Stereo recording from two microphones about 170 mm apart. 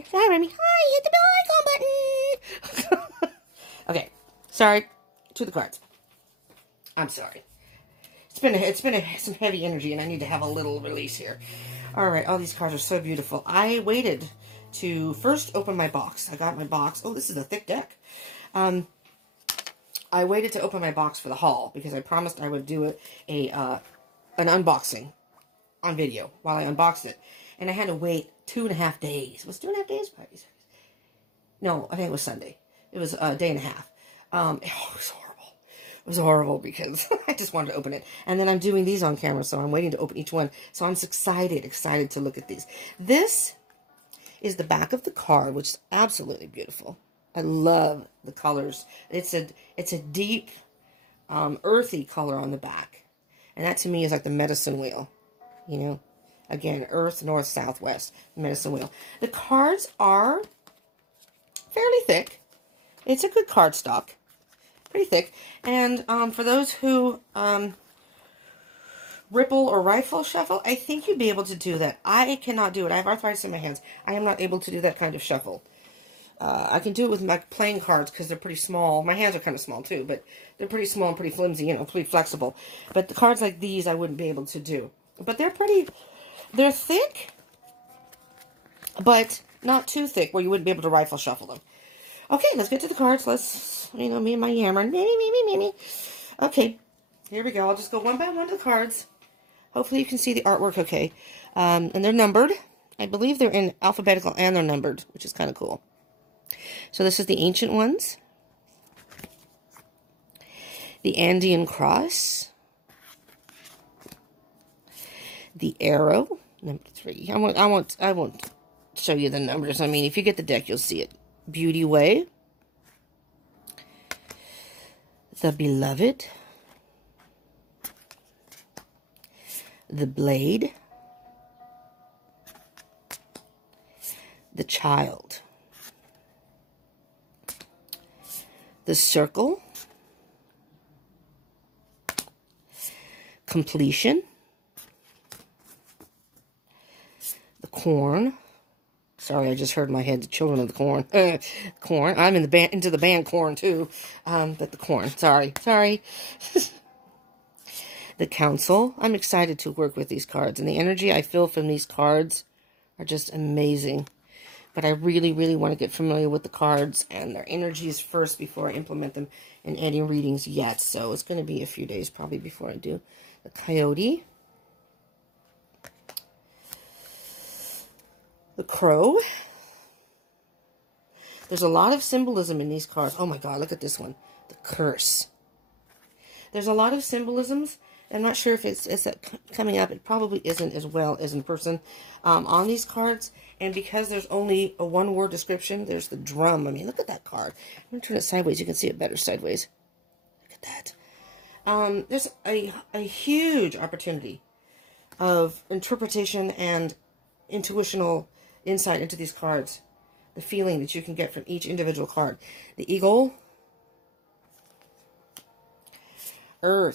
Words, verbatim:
Say hi, Remy. Hi, hit the bell icon button. Okay, sorry. To the cards. I'm sorry. It's been a, it's been a, some heavy energy, and I need to have a little release here. All right, all these cards are so beautiful. I waited to first open my box. I got my box. Oh, this is a thick deck. Um, I waited to open my box for the haul because I promised I would do a, a uh, an unboxing on video while I unboxed it, and I had to wait two and a half days. Was two and a half days? No, I think it was Sunday. It was a day and a half. Um, it was horrible. It was horrible because I just wanted to open it. And then I'm doing these on camera, so I'm waiting to open each one. So I'm excited, excited to look at these. This is the back of the card, which is absolutely beautiful. I love the colors. It's a, it's a deep, um, earthy color on the back. And that to me is like the medicine wheel. You know, again, earth, north, south, west, medicine wheel. The cards are fairly thick. It's a good card stock. Pretty thick. And um, for those who um, ripple or rifle shuffle, I think you'd be able to do that. I cannot do it. I have arthritis in my hands. I am not able to do that kind of shuffle. Uh, I can do it with my playing cards because they're pretty small. My hands are kind of small too, but they're pretty small and pretty flimsy, you know, pretty flexible. But the cards like these I wouldn't be able to do. But they're pretty, they're thick, but not too thick where you wouldn't be able to rifle shuffle them. Okay, let's get to the cards. Let's, you know, me and my yammering. Me, me, me, me, me. Okay, here we go. I'll just go one by one to the cards. Hopefully you can see the artwork okay. Um, and they're numbered. I believe they're in alphabetical and they're numbered, which is kind of cool. So this is the Ancient Ones. The Andean Cross. The Arrow, number three. I won't, I won't, I won't show you the numbers. I mean, if you get the deck, you'll see it. Beauty Way. The Beloved. The Blade. The Child. The Circle. Completion. The Corn. Sorry, I just heard in my head the Children of the Corn. Uh, corn. I'm in the band, into the band Corn too. Um, but the Corn. Sorry. Sorry. The Council. I'm excited to work with these cards. And the energy I feel from these cards are just amazing. But I really, really want to get familiar with the cards and their energies first before I implement them in any readings yet. So it's going to be a few days probably before I do. The Coyote. The Crow. There's a lot of symbolism in these cards. Oh my God, look at this one. The Curse. There's a lot of symbolisms. I'm not sure if it's, it's coming up. It probably isn't as well as in person um, on these cards. And because there's only a one-word description, there's the drum. I mean, look at that card. I'm going to turn it sideways. You can see it better sideways. Look at that. Um, there's a, a huge opportunity of interpretation and intuitional insight into these cards. The feeling that you can get from each individual card. The Eagle. Earth.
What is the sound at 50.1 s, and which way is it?
Speech, 60° right (ahead or behind).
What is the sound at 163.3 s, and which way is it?
Speech, 40° right (ahead or behind).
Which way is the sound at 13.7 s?
50° right (ahead or behind).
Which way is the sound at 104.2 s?
45° right (ahead or behind).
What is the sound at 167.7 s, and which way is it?
Speech, 40° right (ahead or behind).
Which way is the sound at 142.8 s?
65° right (ahead or behind).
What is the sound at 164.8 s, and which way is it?
Speech, 60° right (ahead or behind).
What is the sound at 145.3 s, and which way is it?
Shuffling cards, centre (ahead or behind).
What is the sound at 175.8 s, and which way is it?
Typing, centre (ahead or behind).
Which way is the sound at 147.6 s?
70° right (ahead or behind).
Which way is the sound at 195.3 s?
50° right (ahead or behind).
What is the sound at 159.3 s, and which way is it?
Speech, 45° right (ahead or behind).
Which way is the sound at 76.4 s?
70° right (ahead or behind).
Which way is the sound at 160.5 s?
75° right (ahead or behind).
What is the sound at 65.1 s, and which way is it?
Speech, 40° right (ahead or behind).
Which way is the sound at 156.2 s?
35° right (ahead or behind).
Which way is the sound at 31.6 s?
40° right (ahead or behind).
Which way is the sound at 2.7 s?
30° right (ahead or behind).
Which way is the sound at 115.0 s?
70° right (ahead or behind).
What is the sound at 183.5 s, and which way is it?
Speech, 60° right (ahead or behind).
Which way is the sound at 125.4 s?
60° right (ahead or behind).